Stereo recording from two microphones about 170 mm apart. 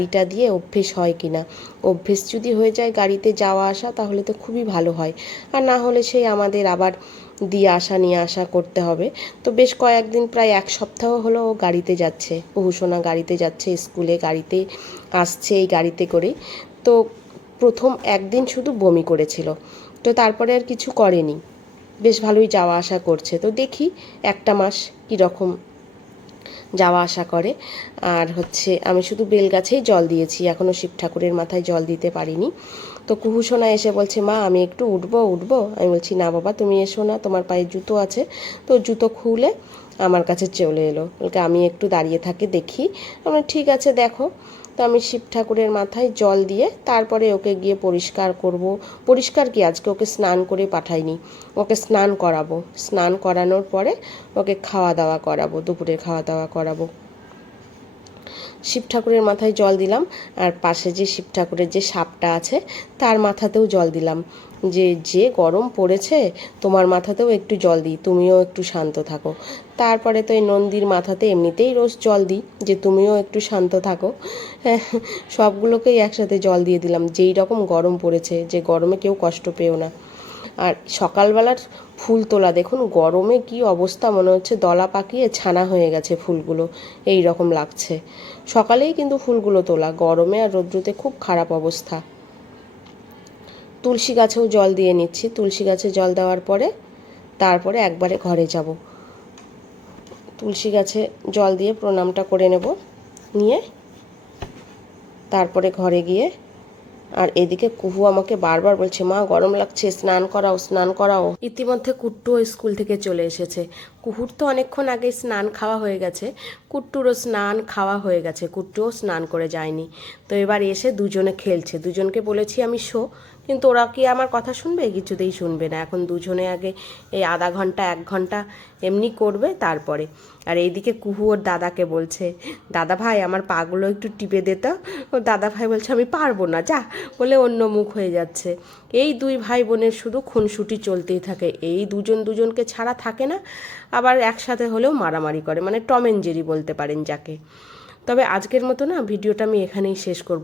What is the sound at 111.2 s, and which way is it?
A woman's voice, 10° left (ahead or behind).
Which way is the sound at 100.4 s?
25° left (ahead or behind).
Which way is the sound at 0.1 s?
30° left (ahead or behind).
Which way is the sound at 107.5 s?
25° left (ahead or behind).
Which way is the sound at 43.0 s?
25° left (ahead or behind).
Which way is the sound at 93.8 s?
25° left (ahead or behind).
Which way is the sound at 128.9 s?
10° left (ahead or behind).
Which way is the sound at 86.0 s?
25° left (ahead or behind).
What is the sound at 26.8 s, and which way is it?
A woman's voice, 25° left (ahead or behind).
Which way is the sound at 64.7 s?
25° left (ahead or behind).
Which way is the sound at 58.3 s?
30° left (ahead or behind).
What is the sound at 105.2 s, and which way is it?
A woman's voice, 30° left (ahead or behind).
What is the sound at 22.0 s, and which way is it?
A woman's voice, 25° left (ahead or behind).